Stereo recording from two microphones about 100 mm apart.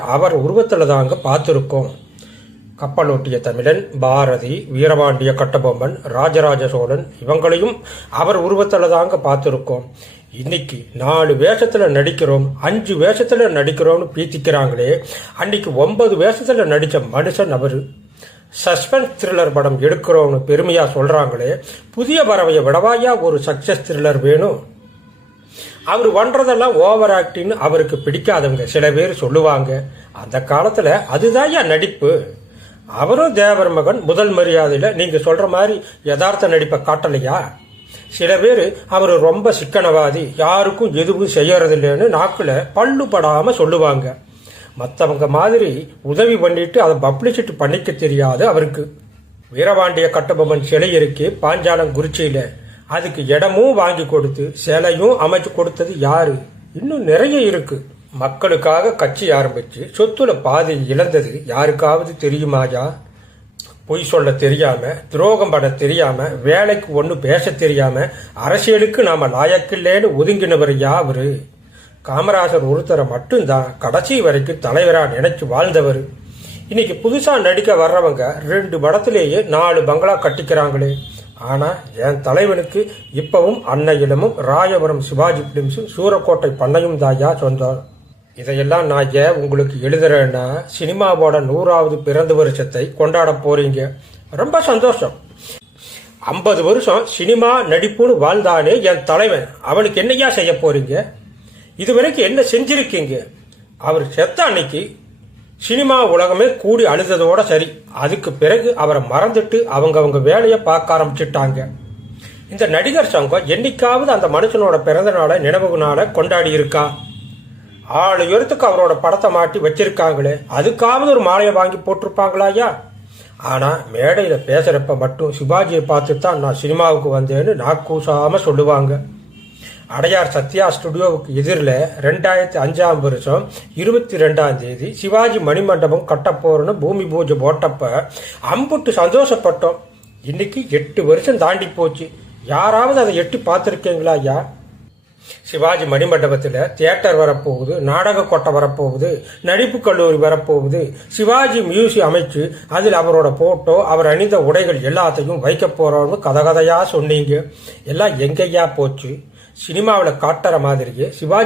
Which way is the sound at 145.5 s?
15° right (ahead or behind).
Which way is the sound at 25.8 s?
15° right (ahead or behind).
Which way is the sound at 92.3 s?
15° right (ahead or behind).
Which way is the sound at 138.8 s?
15° right (ahead or behind).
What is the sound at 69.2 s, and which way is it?
A man's voice, 20° right (ahead or behind).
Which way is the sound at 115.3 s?
15° right (ahead or behind).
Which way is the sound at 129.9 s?
15° right (ahead or behind).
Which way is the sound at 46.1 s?
15° right (ahead or behind).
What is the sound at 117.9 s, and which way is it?
A man's voice, 15° right (ahead or behind).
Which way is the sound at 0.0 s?
15° right (ahead or behind).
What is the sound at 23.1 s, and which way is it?
A man's voice, 15° right (ahead or behind).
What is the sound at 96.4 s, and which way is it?
Speech, 15° right (ahead or behind).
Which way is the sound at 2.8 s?
15° right (ahead or behind).